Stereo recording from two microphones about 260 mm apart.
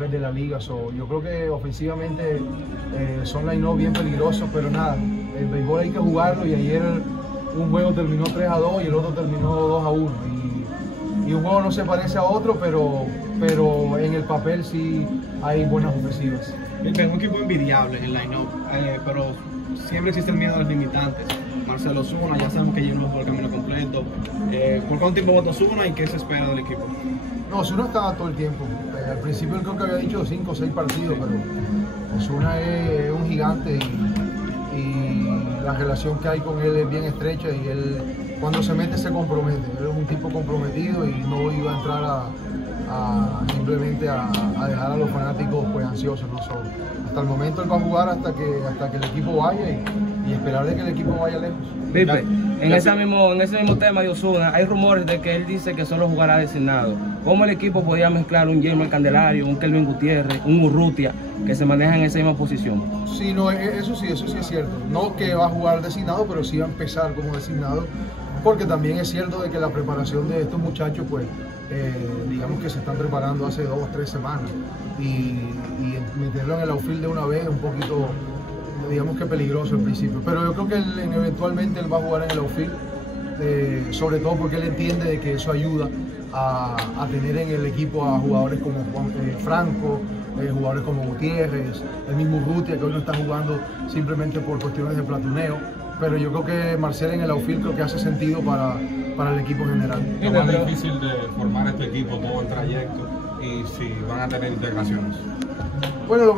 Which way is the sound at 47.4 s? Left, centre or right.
Centre.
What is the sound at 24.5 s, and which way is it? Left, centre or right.
Speech, left.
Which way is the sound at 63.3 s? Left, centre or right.
Centre.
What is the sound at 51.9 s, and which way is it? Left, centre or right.
A man's voice, right.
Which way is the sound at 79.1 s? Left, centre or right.
Centre.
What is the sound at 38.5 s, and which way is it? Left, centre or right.
A man's voice, centre.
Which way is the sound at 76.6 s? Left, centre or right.
Centre.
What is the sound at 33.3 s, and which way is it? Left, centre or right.
A man's voice, centre.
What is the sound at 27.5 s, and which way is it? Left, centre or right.
A man's voice, centre.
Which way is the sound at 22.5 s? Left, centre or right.
Left.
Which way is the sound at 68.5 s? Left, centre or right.
Centre.